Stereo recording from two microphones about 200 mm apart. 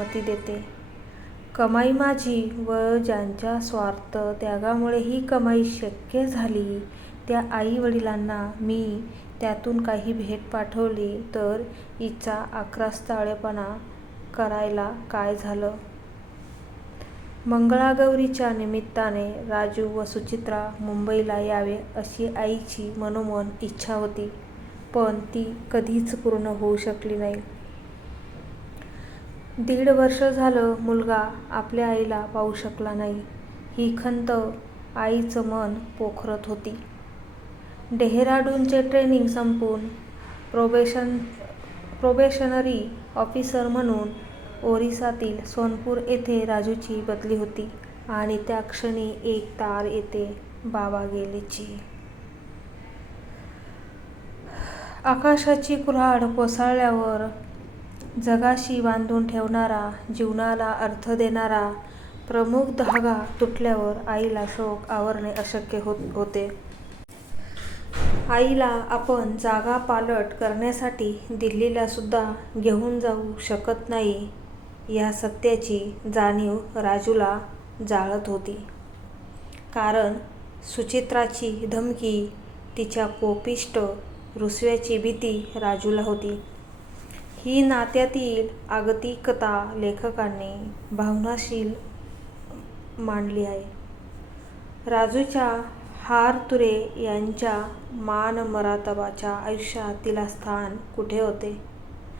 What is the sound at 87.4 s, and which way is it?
A woman's voice, 10° right (ahead or behind).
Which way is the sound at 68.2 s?
10° right (ahead or behind).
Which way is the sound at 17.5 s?
5° right (ahead or behind).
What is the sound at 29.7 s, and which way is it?
A woman's voice, 10° right (ahead or behind).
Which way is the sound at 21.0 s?
5° right (ahead or behind).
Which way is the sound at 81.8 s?
Centre (ahead or behind).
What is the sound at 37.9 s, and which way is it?
A woman's voice, 5° right (ahead or behind).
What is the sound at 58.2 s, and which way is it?
A woman's voice, 5° right (ahead or behind).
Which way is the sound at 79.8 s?
5° right (ahead or behind).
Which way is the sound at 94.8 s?
10° right (ahead or behind).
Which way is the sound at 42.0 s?
5° right (ahead or behind).